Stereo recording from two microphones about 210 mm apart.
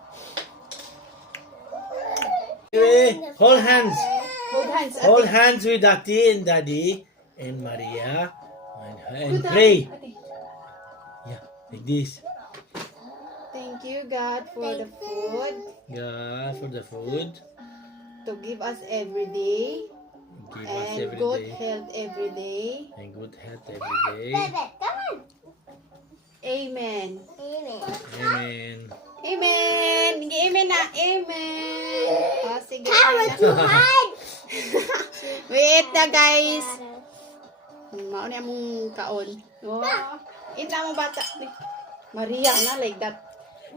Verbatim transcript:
Hold hands. Hold hands. Hold hands with Ati and Daddy and Maria and, and pray. Yeah, like this. Thank you, God, for the food. God, for the food. To give us every day. Give and us every good day. health every day. And good health every day. Amen. Amen. Amen. Amen. Amen na. Amen. Oh, sige. Wait na, guys. Mauna mong kaon. Oh. Ito mo bata. Maria na, like that.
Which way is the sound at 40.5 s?
20° right (ahead or behind).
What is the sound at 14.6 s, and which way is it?
Speech, 5° right (ahead or behind).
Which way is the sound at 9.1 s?
50° left (ahead or behind).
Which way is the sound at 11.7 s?
50° left (ahead or behind).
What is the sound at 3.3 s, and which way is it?
Speech, 50° left (ahead or behind).